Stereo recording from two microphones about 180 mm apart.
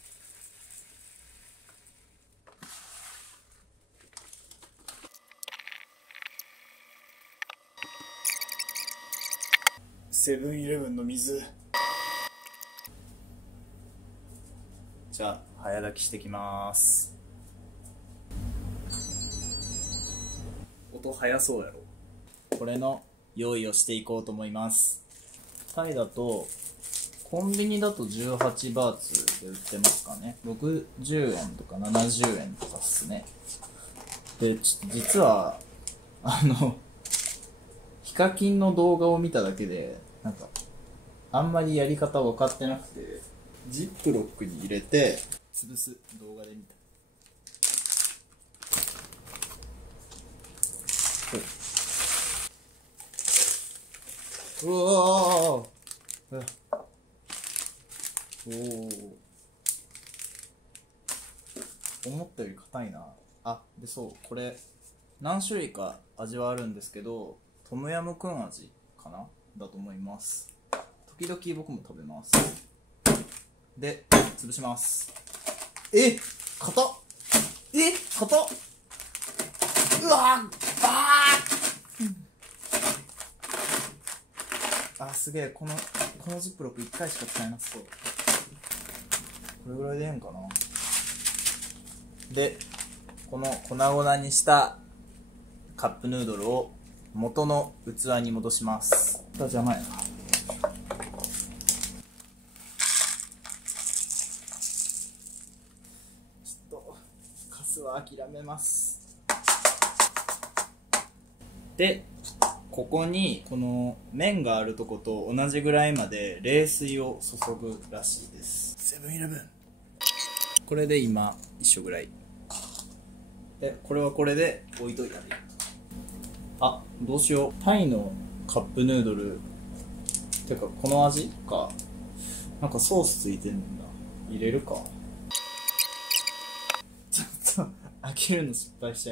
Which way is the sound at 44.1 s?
45° right (ahead or behind).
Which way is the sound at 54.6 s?
30° right (ahead or behind).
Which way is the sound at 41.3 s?
20° right (ahead or behind).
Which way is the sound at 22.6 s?
30° right (ahead or behind).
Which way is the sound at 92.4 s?
25° right (ahead or behind).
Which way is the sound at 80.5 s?
Centre (ahead or behind).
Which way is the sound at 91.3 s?
5° left (ahead or behind).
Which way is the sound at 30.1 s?
25° right (ahead or behind).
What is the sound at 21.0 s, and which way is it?
Speech, 70° right (ahead or behind).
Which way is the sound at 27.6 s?
20° right (ahead or behind).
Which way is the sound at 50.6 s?
Centre (ahead or behind).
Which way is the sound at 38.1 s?
25° right (ahead or behind).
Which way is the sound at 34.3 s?
25° right (ahead or behind).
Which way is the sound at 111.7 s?
45° right (ahead or behind).